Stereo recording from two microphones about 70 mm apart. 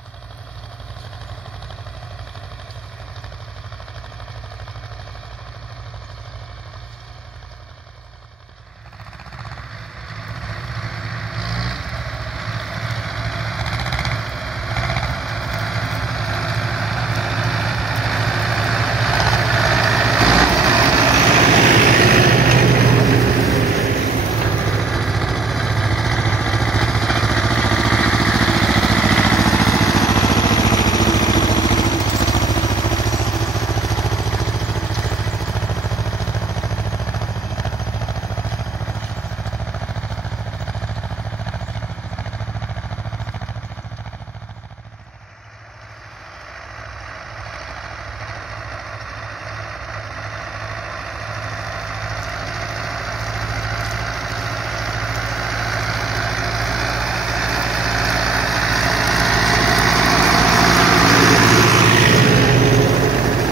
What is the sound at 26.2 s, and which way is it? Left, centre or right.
Vehicle, centre.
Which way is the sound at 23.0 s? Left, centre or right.
Centre.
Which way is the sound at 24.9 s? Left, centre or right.
Centre.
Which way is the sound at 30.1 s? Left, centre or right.
Left.